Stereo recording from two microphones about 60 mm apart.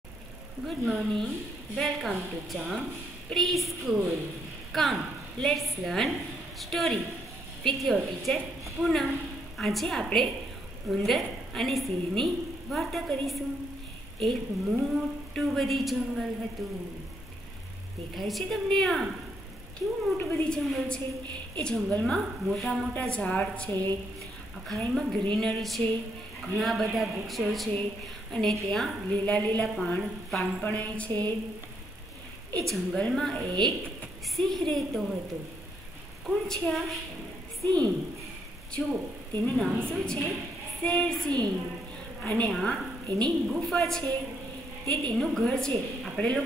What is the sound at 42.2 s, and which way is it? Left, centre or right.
A woman's voice, left.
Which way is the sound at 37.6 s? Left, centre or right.
Left.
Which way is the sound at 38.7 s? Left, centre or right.
Centre.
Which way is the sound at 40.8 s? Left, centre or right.
Centre.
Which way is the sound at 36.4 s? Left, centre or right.
Centre.